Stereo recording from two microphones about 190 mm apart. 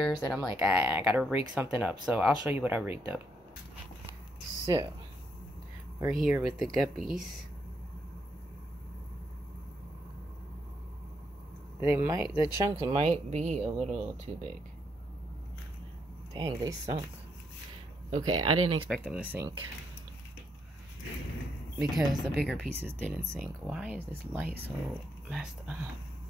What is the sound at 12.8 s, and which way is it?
Speech, 30° right (ahead or behind).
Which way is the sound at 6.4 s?
Centre (ahead or behind).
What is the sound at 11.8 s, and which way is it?
Speech, 10° right (ahead or behind).